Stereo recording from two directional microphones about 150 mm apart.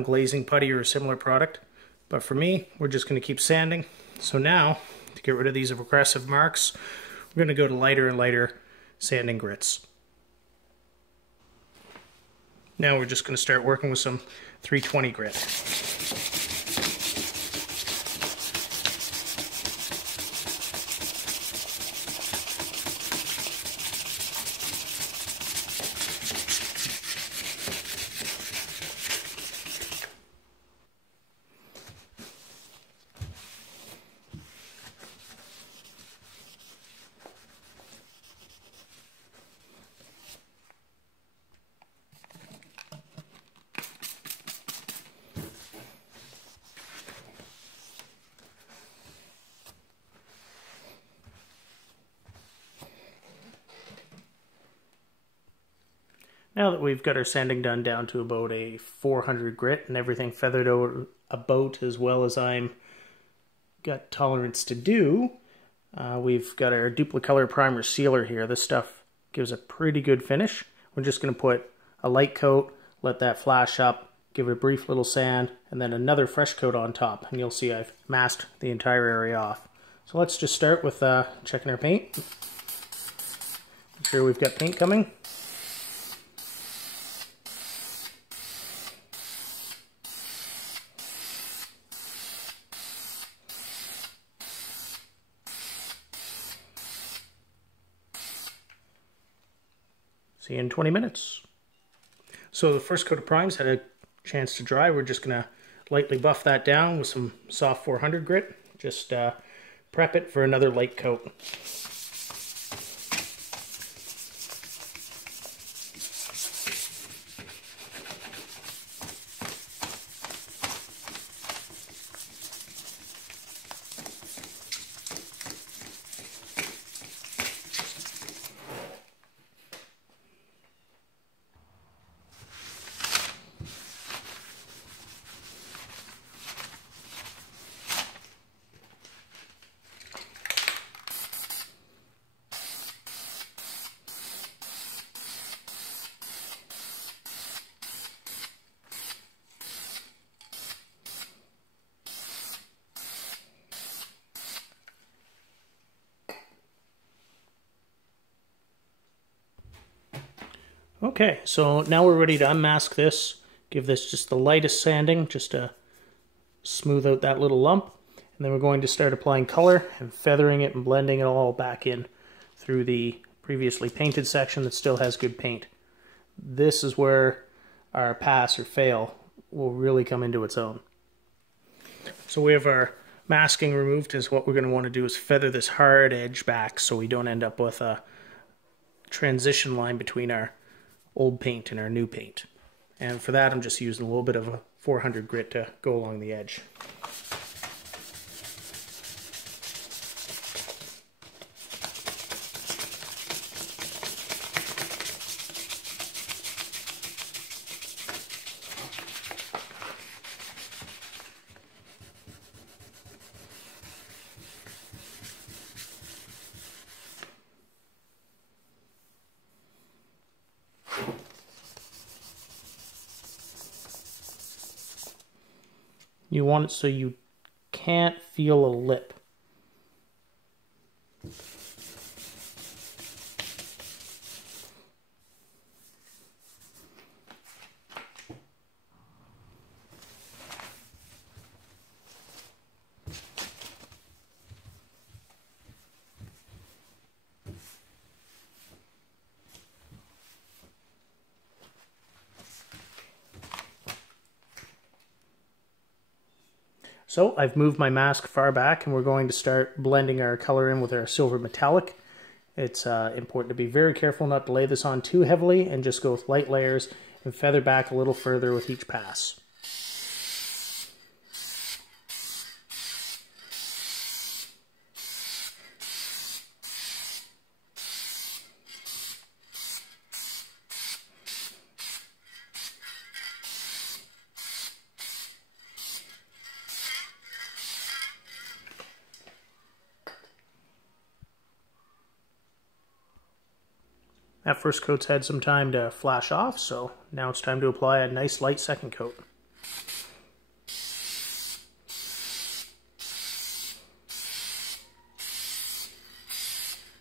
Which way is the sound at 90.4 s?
20° right (ahead or behind).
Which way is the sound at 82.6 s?
25° left (ahead or behind).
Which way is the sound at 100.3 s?
15° left (ahead or behind).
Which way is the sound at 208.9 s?
10° left (ahead or behind).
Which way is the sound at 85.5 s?
Centre (ahead or behind).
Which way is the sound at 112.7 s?
10° left (ahead or behind).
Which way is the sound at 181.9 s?
90° right.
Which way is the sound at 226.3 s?
35° right (ahead or behind).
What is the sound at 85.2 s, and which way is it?
Spray, 20° right (ahead or behind).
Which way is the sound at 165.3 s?
45° right (ahead or behind).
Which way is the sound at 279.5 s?
20° left (ahead or behind).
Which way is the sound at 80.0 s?
30° left (ahead or behind).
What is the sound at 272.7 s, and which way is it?
Spray, 10° left (ahead or behind).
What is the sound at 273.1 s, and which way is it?
Ratchet, 25° right (ahead or behind).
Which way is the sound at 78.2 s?
20° left (ahead or behind).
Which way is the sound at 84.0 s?
25° left (ahead or behind).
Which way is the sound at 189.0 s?
90° right.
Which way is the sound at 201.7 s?
10° right (ahead or behind).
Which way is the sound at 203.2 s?
10° right (ahead or behind).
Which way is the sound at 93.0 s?
25° left (ahead or behind).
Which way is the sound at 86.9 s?
20° right (ahead or behind).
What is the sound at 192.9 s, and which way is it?
Speech, 90° right.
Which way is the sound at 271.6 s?
10° left (ahead or behind).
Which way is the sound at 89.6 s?
25° left (ahead or behind).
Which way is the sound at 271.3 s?
25° left (ahead or behind).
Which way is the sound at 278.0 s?
20° left (ahead or behind).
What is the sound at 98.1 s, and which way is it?
Spray, 15° right (ahead or behind).